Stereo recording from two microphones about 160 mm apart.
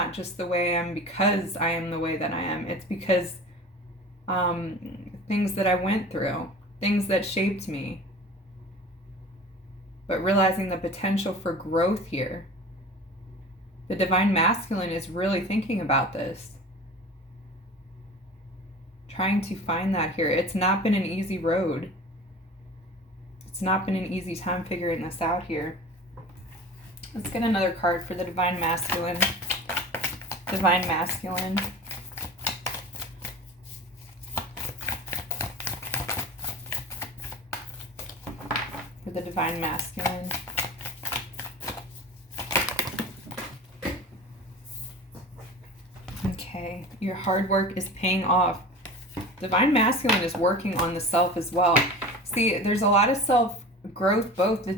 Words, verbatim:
not just the way I am because I am the way that I am. It's because um, things that I went through, things that shaped me. But realizing the potential for growth here. The Divine Masculine is really thinking about this. Trying to find that here. It's not been an easy road. It's not been an easy time figuring this out here. Let's get another card for the Divine Masculine. Divine Masculine. For the Divine Masculine. Okay, your hard work is paying off. Divine Masculine is working on the self as well. See, there's a lot of self-growth, both the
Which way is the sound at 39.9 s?
15° left (ahead or behind).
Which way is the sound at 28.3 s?
40° left (ahead or behind).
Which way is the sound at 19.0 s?
40° left (ahead or behind).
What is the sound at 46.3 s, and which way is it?
A woman's voice, 40° left (ahead or behind).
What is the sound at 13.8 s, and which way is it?
Speech, 40° left (ahead or behind).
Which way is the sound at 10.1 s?
40° left (ahead or behind).